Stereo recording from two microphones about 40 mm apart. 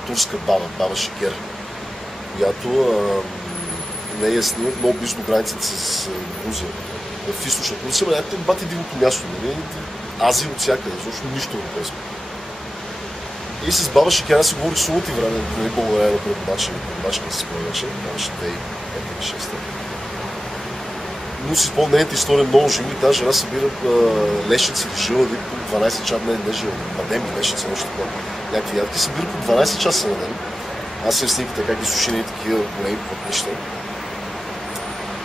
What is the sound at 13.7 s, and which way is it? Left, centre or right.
Speech, centre.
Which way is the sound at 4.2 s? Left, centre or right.
Centre.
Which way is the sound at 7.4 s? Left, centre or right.
Centre.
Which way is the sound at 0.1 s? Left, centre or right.
Centre.